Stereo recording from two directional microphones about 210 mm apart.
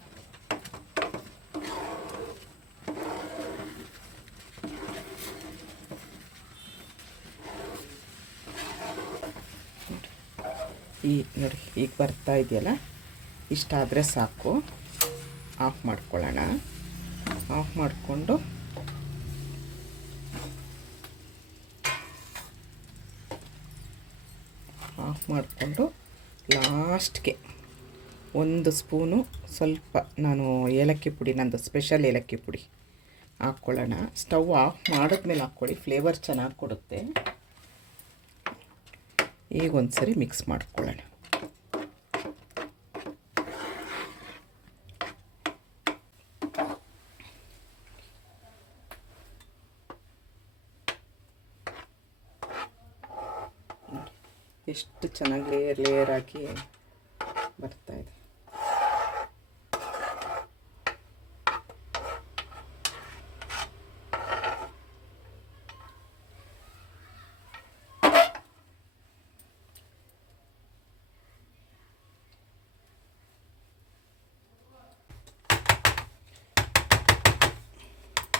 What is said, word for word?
ಈ ನೋಡಿ ಈಗ ಬರ್ತಾ ಇದೆಯಲ್ಲ, ಇಷ್ಟಾದರೆ ಸಾಕು. ಆಫ್ ಮಾಡ್ಕೊಳ್ಳೋಣ. ಆಫ್ ಮಾಡಿಕೊಂಡು ಆಫ್ ಮಾಡಿಕೊಂಡು ಲಾಸ್ಟ್ಗೆ ಒಂದು ಸ್ಪೂನು ಸ್ವಲ್ಪ ನಾನು ಏಲಕ್ಕಿ ಪುಡಿ, ನಂದು ಸ್ಪೆಷಲ್ ಏಲಕ್ಕಿ ಪುಡಿ ಹಾಕ್ಕೊಳ್ಳೋಣ. ಸ್ಟವ್ ಆಫ್ ಮಾಡಿದ್ಮೇಲೆ ಹಾಕ್ಕೊಳ್ಳಿ, ಫ್ಲೇವರ್ ಚೆನ್ನಾಗಿ ಕೊಡುತ್ತೆ. ಈಗ ಒಂದು ಸರಿ ಮಿಕ್ಸ್ ಮಾಡ್ಕೊಳ್ಳೋಣ. ಎಷ್ಟು ಚೆನ್ನಾಗಿ ಲೇಯರ್ ಲೇಯರ್ ಆಗಿ ಬರ್ತಾಯಿದೆ.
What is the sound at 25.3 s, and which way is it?
Speech, 45° right (ahead or behind).